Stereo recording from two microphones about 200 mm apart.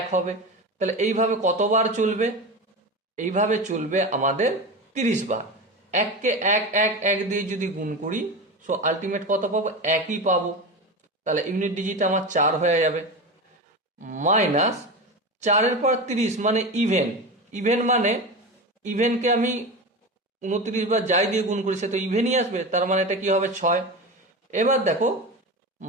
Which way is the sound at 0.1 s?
35° right (ahead or behind).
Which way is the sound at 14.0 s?
40° right (ahead or behind).